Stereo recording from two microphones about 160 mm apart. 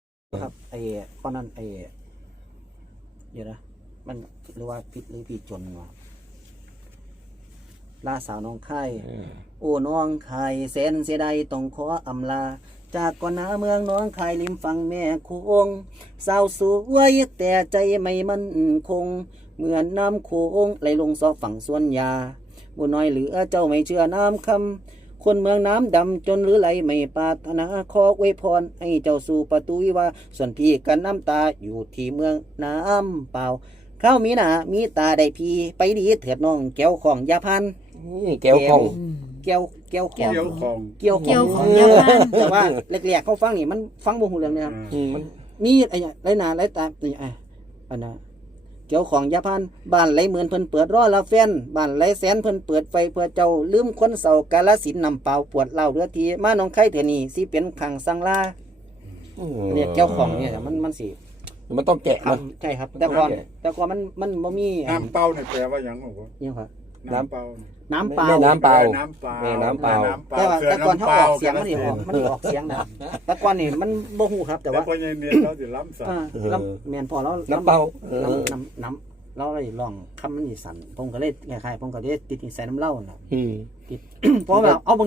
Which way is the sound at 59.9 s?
45° right (ahead or behind).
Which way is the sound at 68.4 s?
45° right (ahead or behind).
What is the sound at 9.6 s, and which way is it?
Speech, 30° right (ahead or behind).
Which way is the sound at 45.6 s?
25° right (ahead or behind).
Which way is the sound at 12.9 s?
20° right (ahead or behind).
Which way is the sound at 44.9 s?
40° right (ahead or behind).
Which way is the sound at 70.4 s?
30° right (ahead or behind).